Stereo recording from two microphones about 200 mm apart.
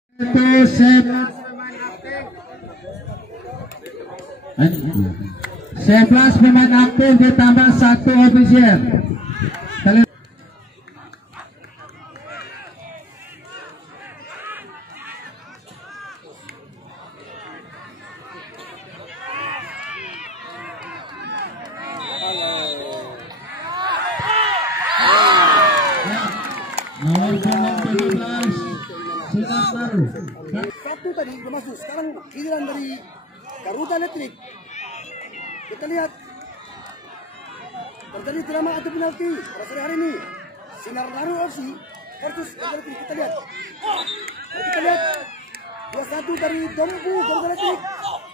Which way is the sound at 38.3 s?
40° left (ahead or behind).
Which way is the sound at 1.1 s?
55° left (ahead or behind).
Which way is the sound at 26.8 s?
35° right (ahead or behind).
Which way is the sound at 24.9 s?
25° right (ahead or behind).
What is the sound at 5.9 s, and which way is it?
A man's voice, 30° left (ahead or behind).